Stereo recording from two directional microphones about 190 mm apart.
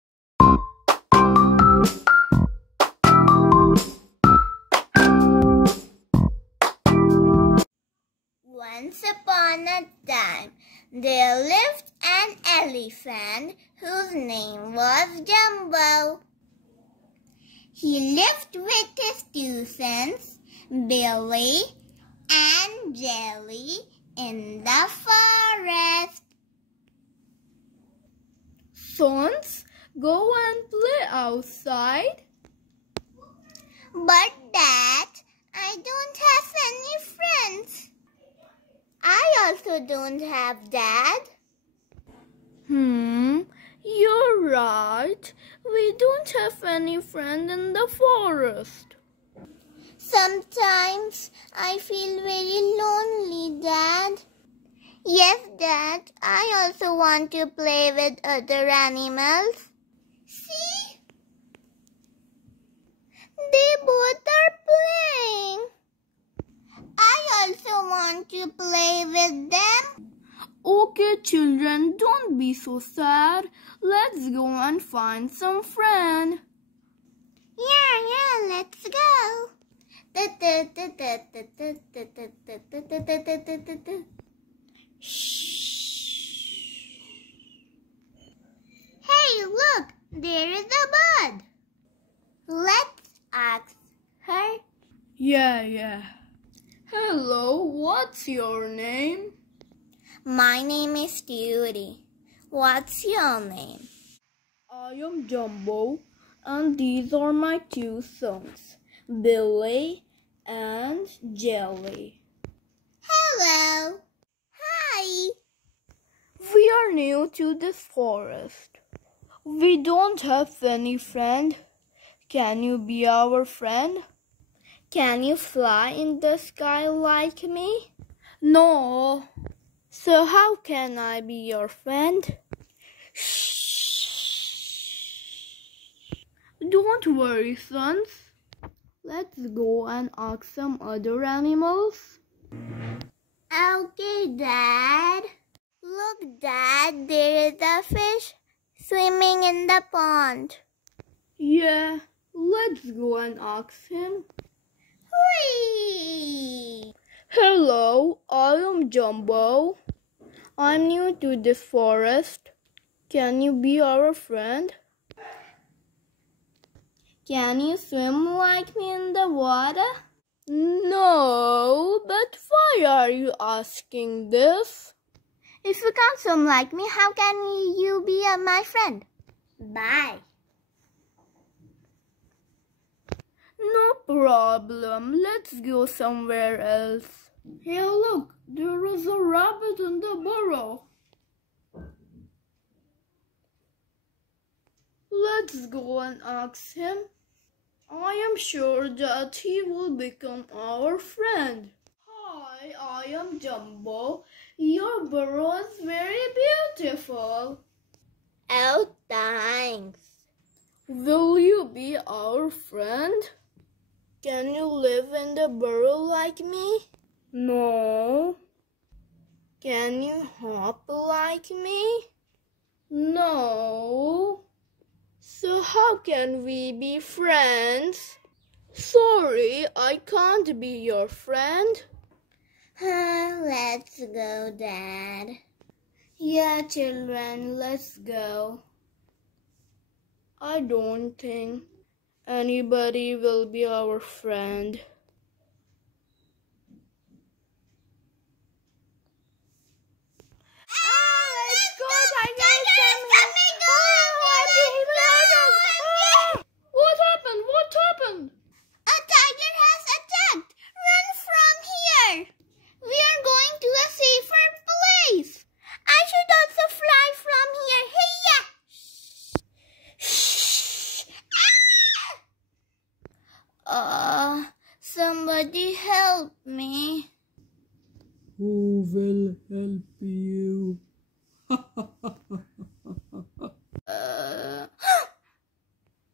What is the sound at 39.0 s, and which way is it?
A child's voice, 45° left (ahead or behind).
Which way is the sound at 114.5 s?
55° left (ahead or behind).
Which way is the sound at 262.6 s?
40° left (ahead or behind).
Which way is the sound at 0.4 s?
Centre (ahead or behind).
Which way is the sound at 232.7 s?
50° left (ahead or behind).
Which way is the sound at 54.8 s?
45° left (ahead or behind).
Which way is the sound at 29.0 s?
50° left (ahead or behind).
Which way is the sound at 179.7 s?
50° left (ahead or behind).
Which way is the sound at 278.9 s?
35° right (ahead or behind).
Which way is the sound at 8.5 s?
55° left (ahead or behind).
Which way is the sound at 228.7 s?
50° right (ahead or behind).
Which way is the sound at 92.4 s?
50° left (ahead or behind).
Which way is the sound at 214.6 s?
40° right (ahead or behind).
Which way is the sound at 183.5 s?
90° left.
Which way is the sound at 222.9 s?
50° left (ahead or behind).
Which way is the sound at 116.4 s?
45° left (ahead or behind).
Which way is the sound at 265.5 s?
60° left (ahead or behind).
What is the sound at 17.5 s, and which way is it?
A child's voice, 45° left (ahead or behind).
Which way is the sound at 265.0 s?
45° left (ahead or behind).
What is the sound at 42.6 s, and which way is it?
Speech, 55° left (ahead or behind).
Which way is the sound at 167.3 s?
30° left (ahead or behind).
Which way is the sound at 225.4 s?
40° right (ahead or behind).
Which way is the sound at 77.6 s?
40° left (ahead or behind).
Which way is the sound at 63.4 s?
40° left (ahead or behind).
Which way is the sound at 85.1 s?
90° left.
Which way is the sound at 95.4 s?
45° left (ahead or behind).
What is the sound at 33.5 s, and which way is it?
A child's voice, 50° left (ahead or behind).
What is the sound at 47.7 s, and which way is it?
A woman's voice, 65° left (ahead or behind).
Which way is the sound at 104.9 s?
10° left (ahead or behind).